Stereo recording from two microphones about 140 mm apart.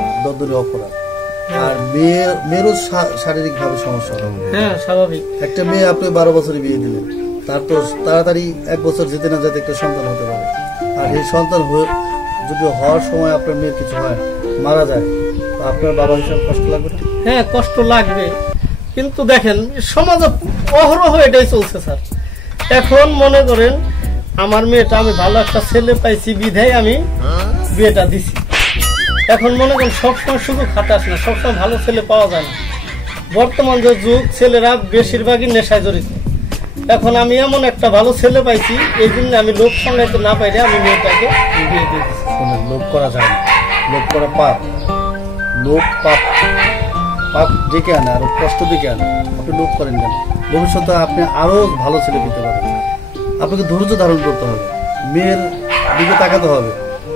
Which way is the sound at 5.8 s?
25° left (ahead or behind).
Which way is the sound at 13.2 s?
20° left (ahead or behind).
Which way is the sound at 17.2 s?
Centre (ahead or behind).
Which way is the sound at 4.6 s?
10° left (ahead or behind).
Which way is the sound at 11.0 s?
25° left (ahead or behind).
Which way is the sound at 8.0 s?
30° left (ahead or behind).